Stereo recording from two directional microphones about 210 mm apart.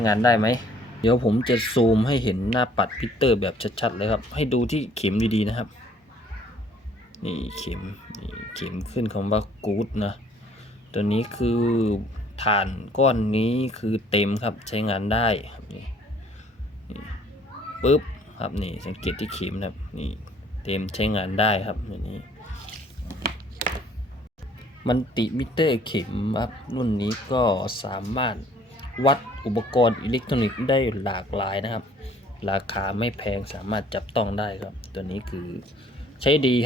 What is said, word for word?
งานได้ไหมเดี๋ยวผมจะซูมให้เห็นหน้าปัดพิตเตอร์แบบชัดๆเลยครับให้ดูที่เข็มดีๆนะครับนี่เข็มนี่เข็มขึ้นคำว่ากู๊ดนะตัวนี้คือฐานก้อนนี้คือเต็มครับใช้งานได้ครับนี่นี่ปึ๊บครับนี่สังเกตที่เข็มนะครับนี่เต็มใช้งานได้ครับอย่างนี้มันติมิเตอร์เข็มครับรุ่นนี้ก็สามารถวัดอุปกรณ์อิเล็กทรอนิกส์ได้หลากหลายนะครับราคาไม่แพงสามารถจับต้องได้ครับตัวนี้คือใช้ดี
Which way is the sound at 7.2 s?
30° left (ahead or behind).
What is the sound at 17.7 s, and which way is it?
Speech, 30° left (ahead or behind).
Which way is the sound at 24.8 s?
20° left (ahead or behind).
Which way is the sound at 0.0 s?
15° left (ahead or behind).